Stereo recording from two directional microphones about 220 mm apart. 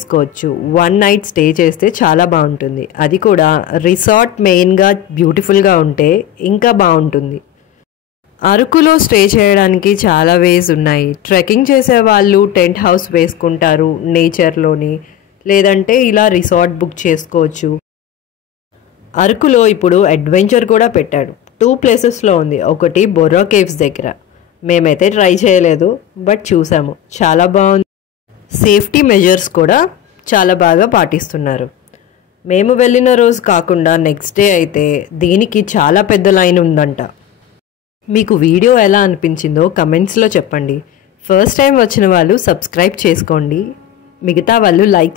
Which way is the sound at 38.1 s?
35° left (ahead or behind).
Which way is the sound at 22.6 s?
35° left (ahead or behind).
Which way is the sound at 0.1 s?
35° left (ahead or behind).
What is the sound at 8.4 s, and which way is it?
Speech, 40° left (ahead or behind).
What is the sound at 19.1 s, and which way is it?
Speech, 35° left (ahead or behind).